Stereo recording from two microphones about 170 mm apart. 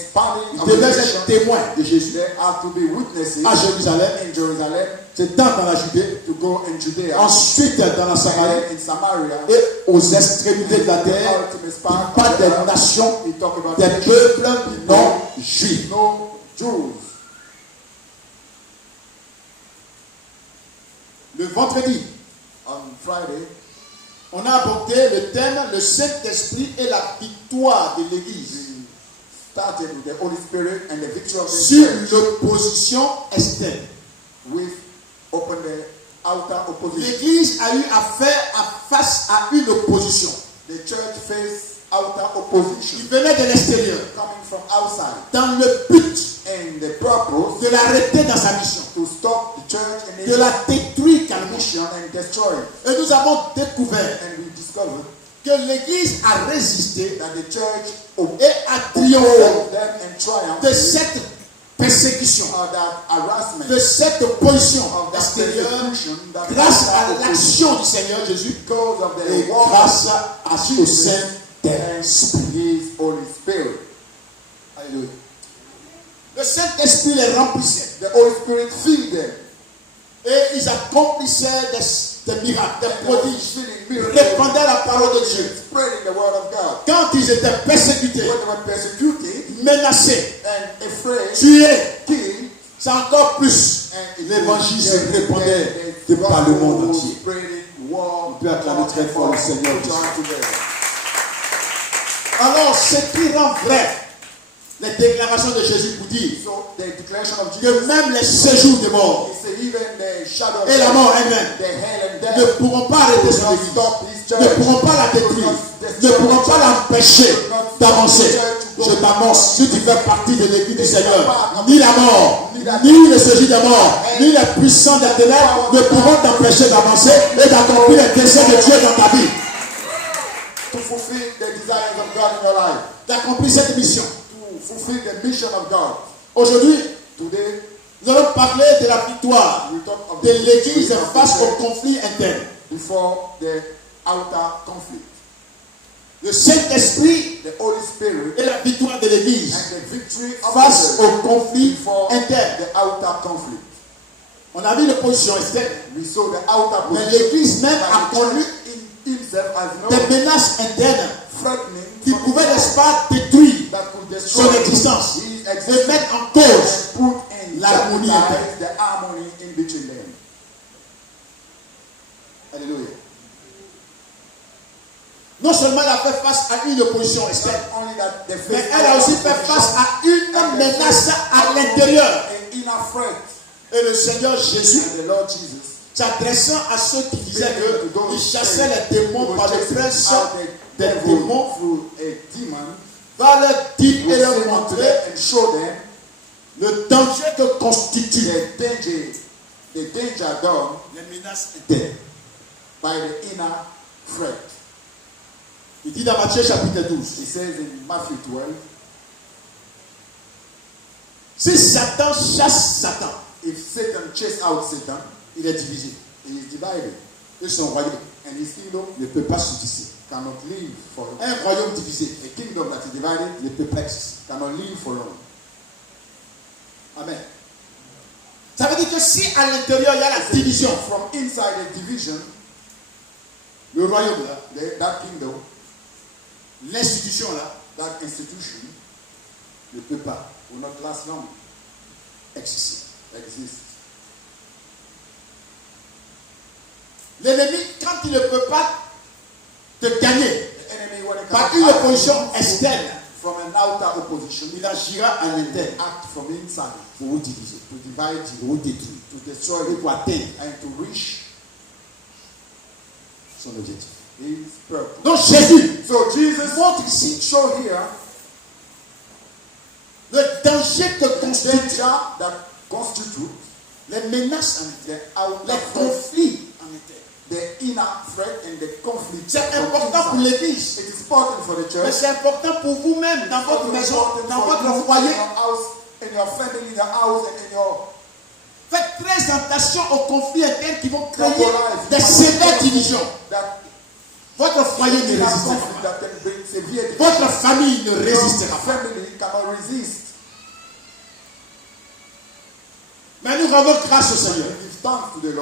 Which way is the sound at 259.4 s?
50° left (ahead or behind).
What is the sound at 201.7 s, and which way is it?
Speech, 50° left (ahead or behind).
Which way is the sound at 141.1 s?
50° left (ahead or behind).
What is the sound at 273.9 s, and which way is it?
Speech, 50° left (ahead or behind).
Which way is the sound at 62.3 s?
50° left (ahead or behind).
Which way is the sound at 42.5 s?
50° left (ahead or behind).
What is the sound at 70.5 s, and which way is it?
Speech, 50° left (ahead or behind).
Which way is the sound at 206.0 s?
50° left (ahead or behind).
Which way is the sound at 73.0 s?
50° left (ahead or behind).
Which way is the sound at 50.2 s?
50° left (ahead or behind).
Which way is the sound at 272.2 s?
50° left (ahead or behind).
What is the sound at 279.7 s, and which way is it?
Speech, 50° left (ahead or behind).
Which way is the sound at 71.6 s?
50° left (ahead or behind).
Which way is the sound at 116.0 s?
50° left (ahead or behind).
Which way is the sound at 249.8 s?
50° left (ahead or behind).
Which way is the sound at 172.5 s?
50° left (ahead or behind).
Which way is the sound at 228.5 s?
50° left (ahead or behind).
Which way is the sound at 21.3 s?
50° left (ahead or behind).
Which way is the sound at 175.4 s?
50° left (ahead or behind).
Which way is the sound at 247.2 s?
50° left (ahead or behind).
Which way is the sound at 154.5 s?
50° left (ahead or behind).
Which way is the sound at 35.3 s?
50° left (ahead or behind).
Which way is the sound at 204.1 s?
50° left (ahead or behind).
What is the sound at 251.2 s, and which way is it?
A man's voice, 50° left (ahead or behind).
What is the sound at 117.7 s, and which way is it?
A man's voice, 50° left (ahead or behind).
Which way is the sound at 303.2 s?
50° left (ahead or behind).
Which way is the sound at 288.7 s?
45° left (ahead or behind).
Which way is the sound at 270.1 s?
50° left (ahead or behind).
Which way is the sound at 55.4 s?
50° left (ahead or behind).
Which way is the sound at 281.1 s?
45° left (ahead or behind).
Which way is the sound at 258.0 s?
50° left (ahead or behind).